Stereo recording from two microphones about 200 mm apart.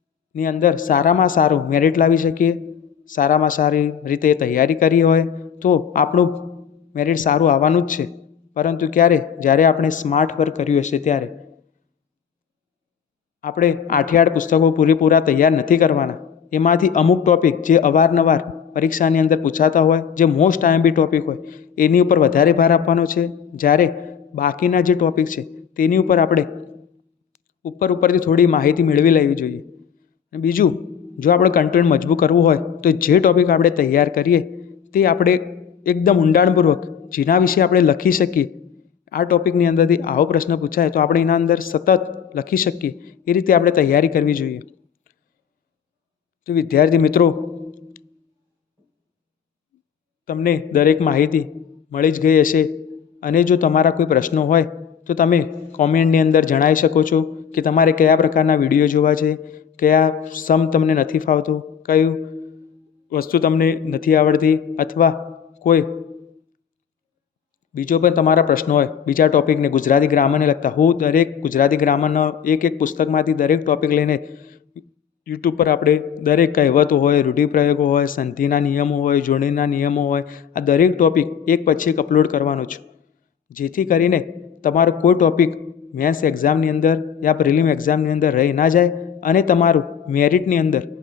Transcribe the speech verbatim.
ની અંદર સારામાં સારું મેરિટ લાવી શકીએ, સારામાં સારી રીતે તૈયારી કરી હોય તો આપણું મેરિટ સારું આવવાનું જ છે. પરંતુ ક્યારે? જ્યારે આપણે સ્માર્ટ વર્ક કર્યું હશે ત્યારે. આપણે આઠે આઠ પુસ્તકો પૂરેપૂરા તૈયાર નથી કરવાના. એમાંથી અમુક ટૉપિક જે અવારનવાર પરીક્ષાની અંદર પૂછાતા હોય, જે મોસ્ટ આઈએમપી ટૉપિક હોય, એની ઉપર વધારે ભાર આપવાનો છે. જ્યારે બાકીના જે ટૉપિક છે તેની ઉપર આપણે ઉપર ઉપરથી થોડી માહિતી મેળવી લેવી જોઈએ. અને બીજું, જો આપણે કન્ટેન્ટ મજબૂત કરવું હોય તો જે ટૉપિક આપણે તૈયાર કરીએ તે આપણે એકદમ ઊંડાણપૂર્વક જેના વિશે આપણે લખી શકીએ, આ ટૉપિકની અંદરથી આવો પ્રશ્ન પૂછાય તો આપણે એના અંદર સતત લખી શકીએ એ રીતે આપણે તૈયારી કરવી જોઈએ. તો વિદ્યાર્થી મિત્રો, તમને દરેક માહિતી મળી જ ગઈ હશે. અને જો તમારા કોઈ પ્રશ્નો હોય તો તમે કોમેન્ટની અંદર જણાવી શકો છો કે તમારે કયા પ્રકારના વિડીયો જોવા છે, કયા સમ તમને નથી ફાવતું, કયું વસ્તુ તમને નથી આવડતી, અથવા કોઈ બીજો પણ તમારા પ્રશ્નો હોય બીજા ટૉપિકને ગુજરાતી ગ્રામરને લગતા. હું દરેક ગુજરાતી ગ્રામરના એક એક પુસ્તકમાંથી દરેક ટૉપિક લઈને યુટ્યુબ પર આપણે દરેક કહેવતો હોય, રૂઢિપ્રયોગો હોય, સંધિના નિયમો હોય, જોડણીના નિયમો હોય, આ દરેક ટૉપિક એક પછી એક અપલોડ કરવાનો છું. જેથી કરીને તમારો કોઈ ટૉપિક મેન્સ એક્ઝામની અંદર યા પ્રિલિમ એક્ઝામની અંદર રહી ના જાય અને તમારું મેરિટની અંદર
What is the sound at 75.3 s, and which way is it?
A man's voice, 45° left (ahead or behind).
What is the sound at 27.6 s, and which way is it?
A man's voice, 45° left (ahead or behind).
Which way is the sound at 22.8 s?
45° left (ahead or behind).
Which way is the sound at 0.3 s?
45° left (ahead or behind).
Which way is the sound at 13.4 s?
45° left (ahead or behind).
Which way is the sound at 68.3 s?
45° left (ahead or behind).